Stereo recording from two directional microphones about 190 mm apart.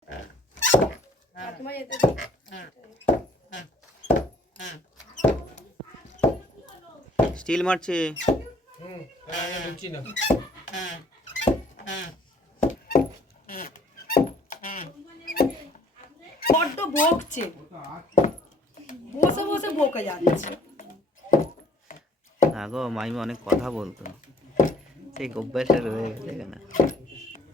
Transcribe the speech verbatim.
cuma ya tadi still মারছে হুম আমি বুঝছি না বড্ড বকছে বসে বসে বকে যাচ্ছে আগো মাইমা অনেক কথা বলতো সেই অভ্যাসটা রয়ে গেছে কেন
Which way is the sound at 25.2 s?
5° right (ahead or behind).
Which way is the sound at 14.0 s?
45° left (ahead or behind).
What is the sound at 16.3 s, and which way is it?
Speech, 45° left (ahead or behind).